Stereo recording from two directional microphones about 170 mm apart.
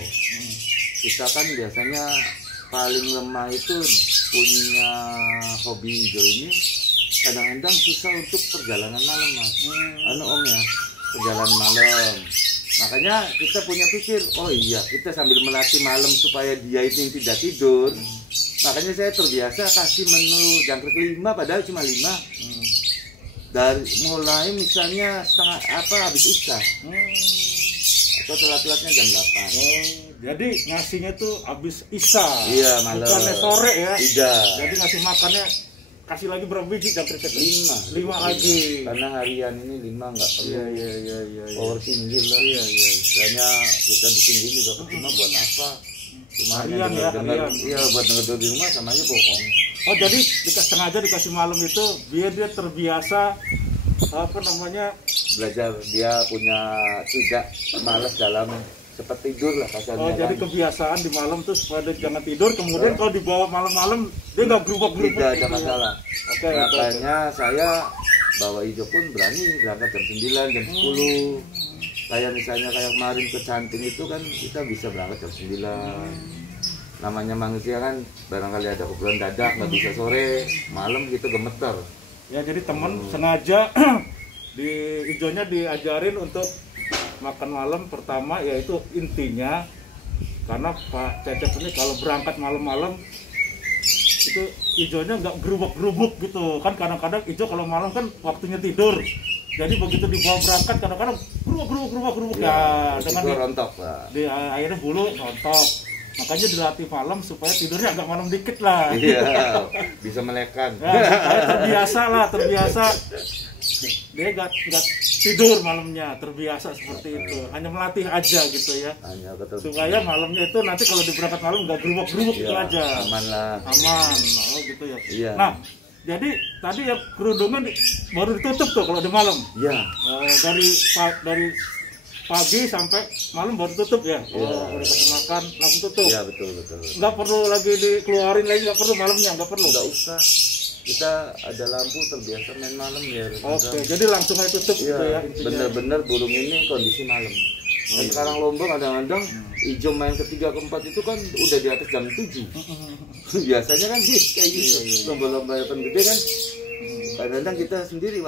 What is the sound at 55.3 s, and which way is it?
Speech, 5° left (ahead or behind).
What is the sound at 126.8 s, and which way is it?
Speech, 15° left (ahead or behind).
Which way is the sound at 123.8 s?
15° left (ahead or behind).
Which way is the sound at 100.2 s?
20° left (ahead or behind).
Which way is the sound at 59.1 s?
5° left (ahead or behind).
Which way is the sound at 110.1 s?
5° right (ahead or behind).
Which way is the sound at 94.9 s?
15° left (ahead or behind).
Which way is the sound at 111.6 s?
20° left (ahead or behind).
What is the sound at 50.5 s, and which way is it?
Speech, 15° left (ahead or behind).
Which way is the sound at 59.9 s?
20° left (ahead or behind).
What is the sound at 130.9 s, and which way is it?
Speech, 15° left (ahead or behind).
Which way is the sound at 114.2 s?
10° left (ahead or behind).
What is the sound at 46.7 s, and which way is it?
A man's voice, 15° left (ahead or behind).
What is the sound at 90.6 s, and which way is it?
Speech, 20° left (ahead or behind).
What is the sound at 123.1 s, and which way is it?
Speech, centre (ahead or behind).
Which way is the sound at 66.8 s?
Centre (ahead or behind).